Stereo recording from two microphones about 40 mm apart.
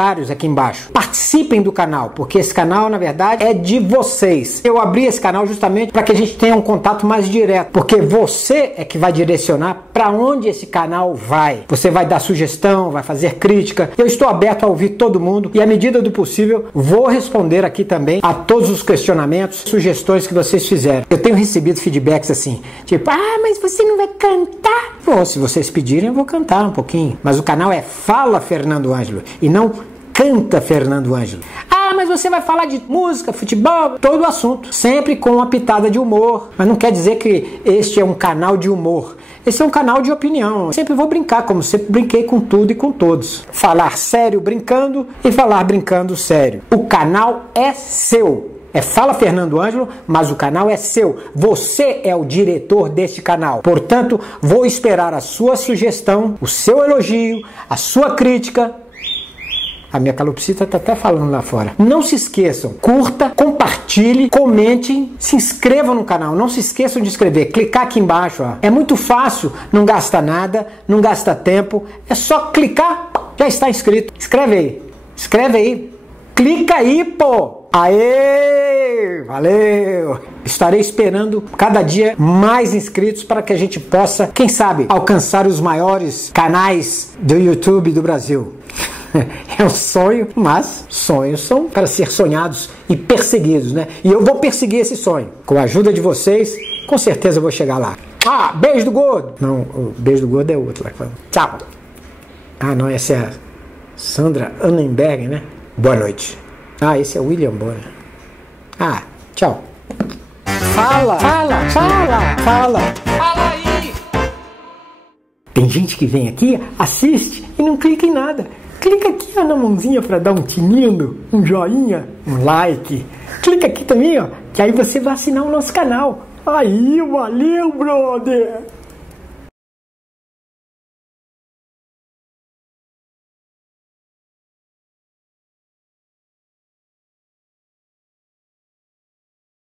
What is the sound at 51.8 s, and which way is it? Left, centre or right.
Speech, left.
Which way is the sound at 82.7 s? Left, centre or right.
Centre.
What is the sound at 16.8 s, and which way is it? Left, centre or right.
A woman's voice, centre.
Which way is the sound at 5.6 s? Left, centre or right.
Centre.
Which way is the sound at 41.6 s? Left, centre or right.
Left.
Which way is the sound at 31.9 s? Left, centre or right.
Left.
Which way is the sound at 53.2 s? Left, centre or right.
Centre.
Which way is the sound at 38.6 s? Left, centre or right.
Left.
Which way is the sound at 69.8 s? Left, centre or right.
Centre.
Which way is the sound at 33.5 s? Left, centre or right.
Centre.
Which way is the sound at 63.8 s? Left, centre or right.
Centre.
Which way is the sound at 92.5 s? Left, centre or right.
Left.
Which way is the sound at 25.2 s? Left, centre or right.
Left.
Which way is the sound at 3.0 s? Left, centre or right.
Centre.